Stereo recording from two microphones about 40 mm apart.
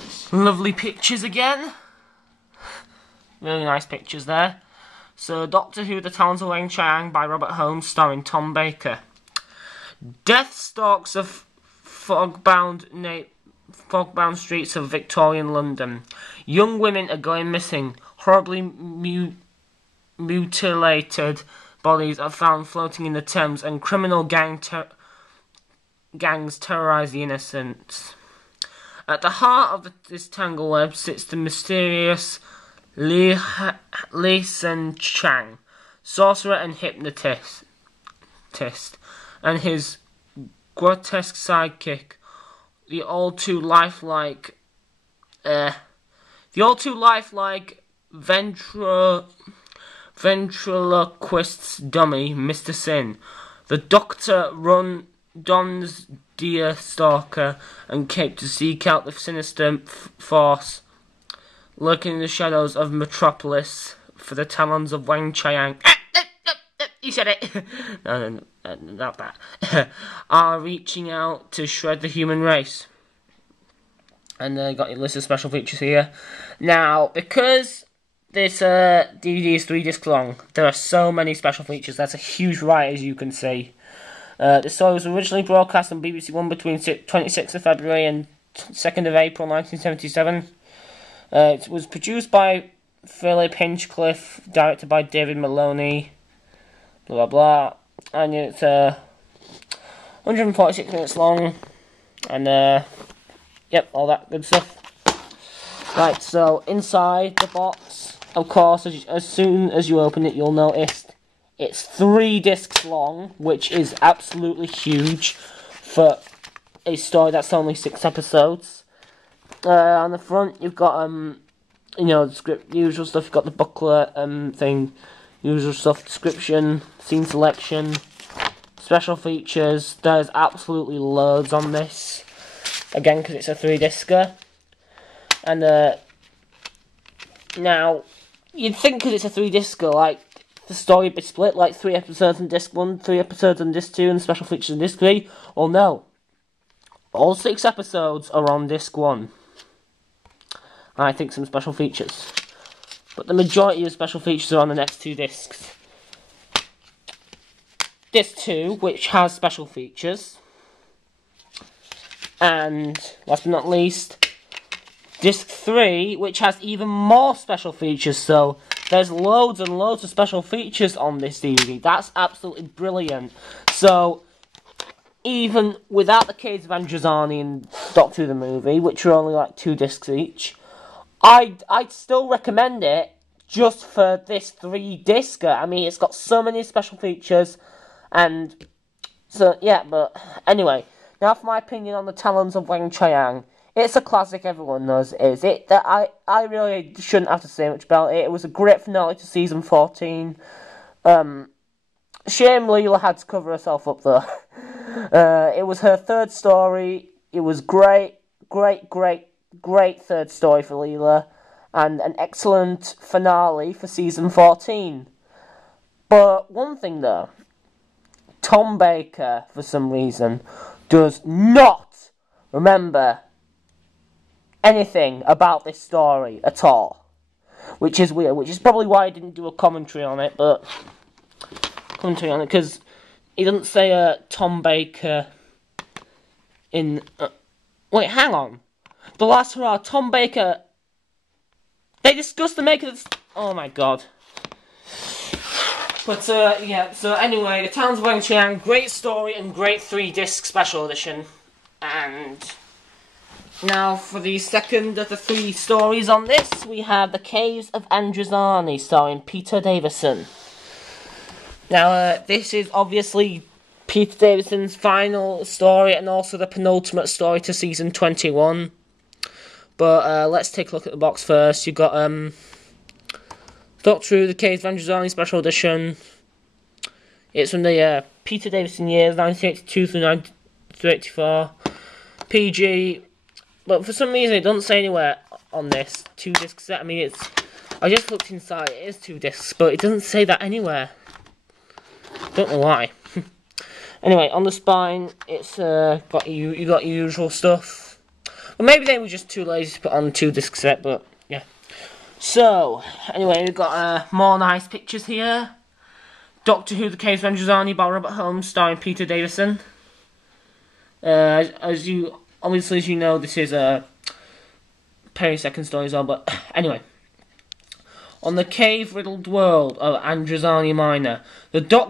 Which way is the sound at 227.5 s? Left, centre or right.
Left.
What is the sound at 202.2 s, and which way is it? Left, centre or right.
A woman's voice, left.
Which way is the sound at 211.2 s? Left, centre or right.
Centre.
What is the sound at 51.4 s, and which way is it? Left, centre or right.
Speech, centre.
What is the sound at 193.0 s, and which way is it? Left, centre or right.
A woman's voice, left.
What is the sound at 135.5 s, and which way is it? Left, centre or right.
Speech, centre.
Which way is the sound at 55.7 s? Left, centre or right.
Centre.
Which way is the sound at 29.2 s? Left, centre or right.
Centre.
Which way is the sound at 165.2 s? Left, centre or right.
Centre.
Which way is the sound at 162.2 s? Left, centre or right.
Right.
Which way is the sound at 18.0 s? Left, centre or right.
Centre.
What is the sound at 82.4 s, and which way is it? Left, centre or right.
Speech, centre.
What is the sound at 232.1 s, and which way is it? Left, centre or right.
Speech, centre.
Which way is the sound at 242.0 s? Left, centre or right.
Centre.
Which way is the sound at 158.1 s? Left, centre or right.
Centre.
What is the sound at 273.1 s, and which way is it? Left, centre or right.
Camera, centre.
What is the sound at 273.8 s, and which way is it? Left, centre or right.
Speech, centre.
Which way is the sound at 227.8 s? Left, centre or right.
Left.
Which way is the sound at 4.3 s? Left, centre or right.
Centre.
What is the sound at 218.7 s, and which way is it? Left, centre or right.
Speech, left.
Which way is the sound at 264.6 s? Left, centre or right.
Centre.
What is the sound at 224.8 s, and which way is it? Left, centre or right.
Speech, left.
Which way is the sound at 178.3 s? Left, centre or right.
Centre.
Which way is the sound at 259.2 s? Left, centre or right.
Centre.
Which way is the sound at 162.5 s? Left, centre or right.
Centre.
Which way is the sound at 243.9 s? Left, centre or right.
Centre.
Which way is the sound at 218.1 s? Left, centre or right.
Centre.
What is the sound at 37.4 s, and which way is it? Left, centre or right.
Chewing, centre.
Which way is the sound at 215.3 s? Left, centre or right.
Left.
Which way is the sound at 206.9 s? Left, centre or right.
Left.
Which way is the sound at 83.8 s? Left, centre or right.
Left.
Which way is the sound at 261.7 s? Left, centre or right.
Centre.